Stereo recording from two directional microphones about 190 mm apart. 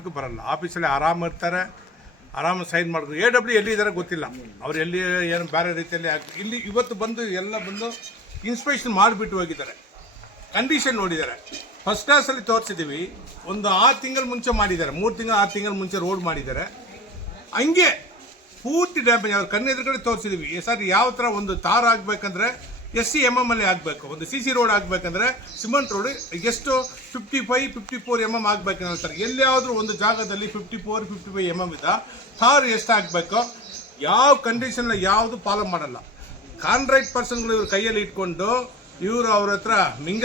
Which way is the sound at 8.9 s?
20° left (ahead or behind).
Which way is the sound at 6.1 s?
25° left (ahead or behind).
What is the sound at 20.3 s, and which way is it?
A man's voice, 15° left (ahead or behind).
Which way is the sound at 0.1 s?
Centre (ahead or behind).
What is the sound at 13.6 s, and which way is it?
A man's voice, 25° left (ahead or behind).